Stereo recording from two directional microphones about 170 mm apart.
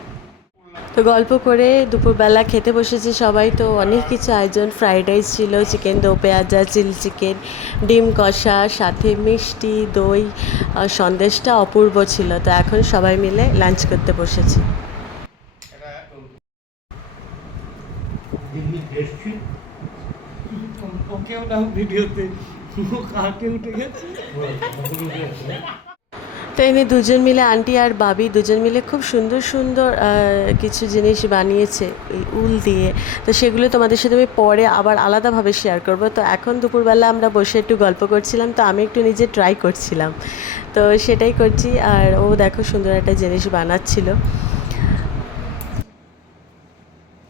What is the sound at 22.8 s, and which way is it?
Speech, 50° right (ahead or behind).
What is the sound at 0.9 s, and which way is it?
Speech, 50° left (ahead or behind).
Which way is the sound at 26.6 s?
50° left (ahead or behind).